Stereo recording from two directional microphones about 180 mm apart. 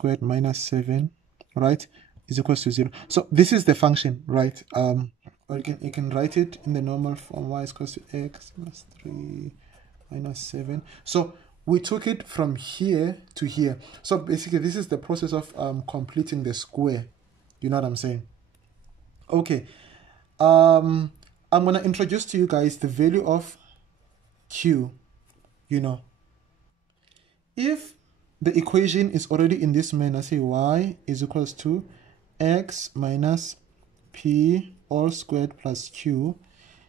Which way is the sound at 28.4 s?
40° right (ahead or behind).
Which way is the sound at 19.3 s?
30° right (ahead or behind).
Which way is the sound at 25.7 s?
30° right (ahead or behind).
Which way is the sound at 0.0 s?
35° right (ahead or behind).